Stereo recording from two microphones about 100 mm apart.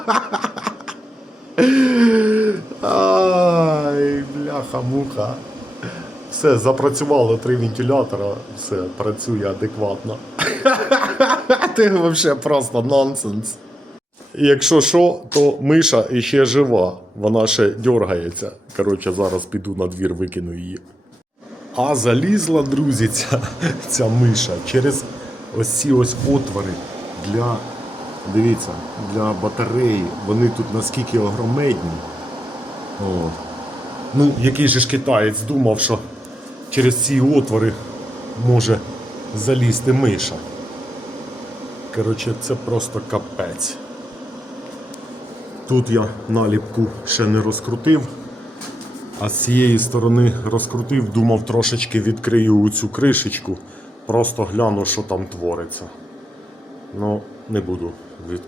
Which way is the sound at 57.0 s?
15° left (ahead or behind).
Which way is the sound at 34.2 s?
20° right (ahead or behind).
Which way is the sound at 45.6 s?
20° right (ahead or behind).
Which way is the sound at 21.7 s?
10° right (ahead or behind).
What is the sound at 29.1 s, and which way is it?
Speech, 15° right (ahead or behind).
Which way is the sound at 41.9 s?
5° right (ahead or behind).